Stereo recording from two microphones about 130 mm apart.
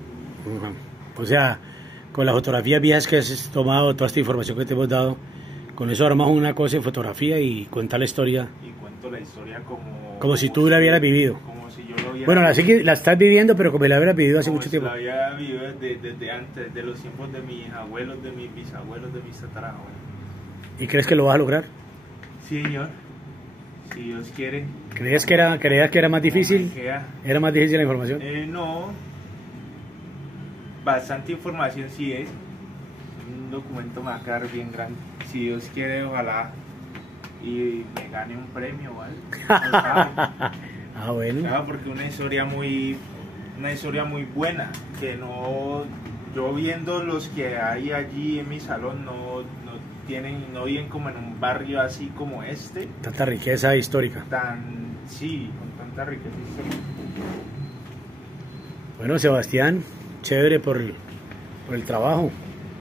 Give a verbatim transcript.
O sea, con las fotografías viejas que has tomado, toda esta información que te hemos dado, con eso armas una cosa en fotografía y cuenta la historia. Y cuento la historia como... Como si tú la hubieras vivido. Como si yo lo hubiera Bueno, la, la estás viviendo, pero como la hubieras vivido hace mucho tiempo. Como si la había vivido desde, desde antes, de los tiempos de mis abuelos, de mis bisabuelos, de mis tatarabuelos. ¿Y crees que lo vas a lograr? Sí, señor. Si Dios quiere. ¿Creías que era, creías que era más difícil? ¿Era más difícil la información? Eh, no. Bastante información sí es. Un documento me va a quedar bien grande. Si Dios quiere, ojalá y me gane un premio, ¿vale? No sabe. Ah, bueno. Claro, porque una historia muy, una historia muy buena, que no, yo viendo los que hay allí en mi salón, no, no tienen, no viven como en un barrio así como este. Tanta riqueza histórica. Tan, sí, con tanta riqueza histórica. Bueno, Sebastián, chévere por, por el trabajo.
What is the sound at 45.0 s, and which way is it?
Speech, 20° right (ahead or behind).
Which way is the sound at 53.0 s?
20° right (ahead or behind).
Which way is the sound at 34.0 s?
20° right (ahead or behind).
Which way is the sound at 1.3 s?
25° right (ahead or behind).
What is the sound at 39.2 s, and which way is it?
Speech, 15° right (ahead or behind).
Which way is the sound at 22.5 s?
5° left (ahead or behind).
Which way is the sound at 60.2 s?
30° right (ahead or behind).